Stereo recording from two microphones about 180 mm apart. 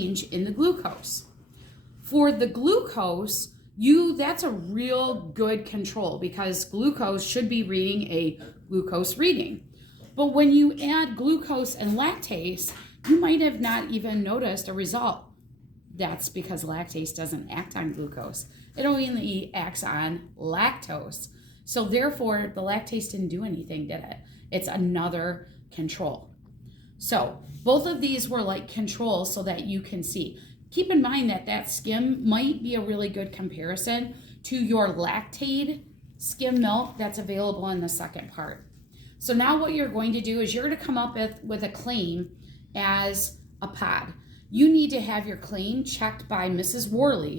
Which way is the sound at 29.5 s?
70° right (ahead or behind).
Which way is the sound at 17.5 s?
25° right (ahead or behind).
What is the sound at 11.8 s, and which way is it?
A woman's voice, 30° right (ahead or behind).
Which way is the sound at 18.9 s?
70° right (ahead or behind).